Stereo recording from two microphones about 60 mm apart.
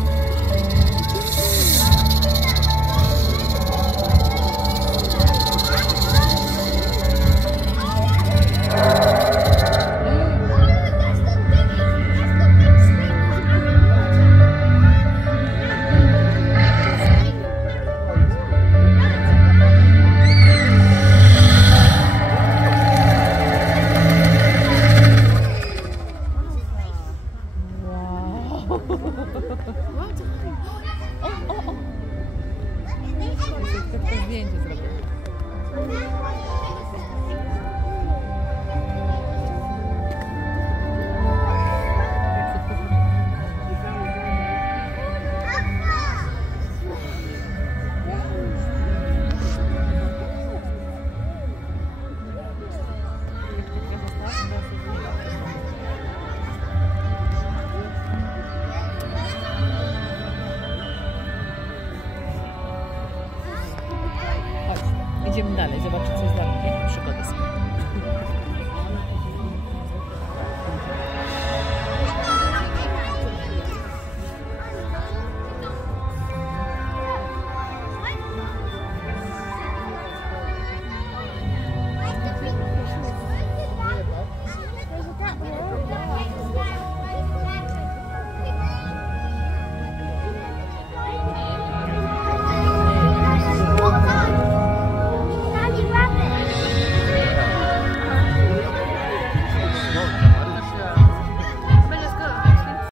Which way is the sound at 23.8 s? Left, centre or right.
Right.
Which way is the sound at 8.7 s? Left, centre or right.
Right.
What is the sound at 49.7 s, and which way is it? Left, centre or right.
Music, right.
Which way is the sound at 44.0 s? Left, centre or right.
Centre.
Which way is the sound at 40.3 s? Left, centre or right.
Right.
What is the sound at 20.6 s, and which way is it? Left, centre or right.
Music, right.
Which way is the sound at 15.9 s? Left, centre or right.
Right.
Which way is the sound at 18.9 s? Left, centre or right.
Right.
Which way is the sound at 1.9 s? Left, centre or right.
Right.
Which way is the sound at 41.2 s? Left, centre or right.
Right.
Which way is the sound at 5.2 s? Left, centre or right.
Right.